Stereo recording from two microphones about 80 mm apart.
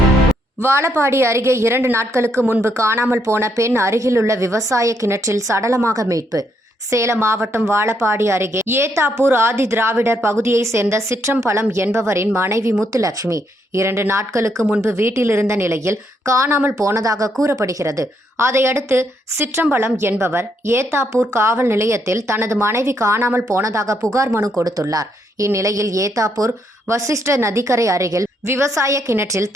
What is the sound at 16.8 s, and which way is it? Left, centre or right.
A woman's voice, right.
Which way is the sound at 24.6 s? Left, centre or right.
Right.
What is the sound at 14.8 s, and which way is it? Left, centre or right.
A woman's voice, right.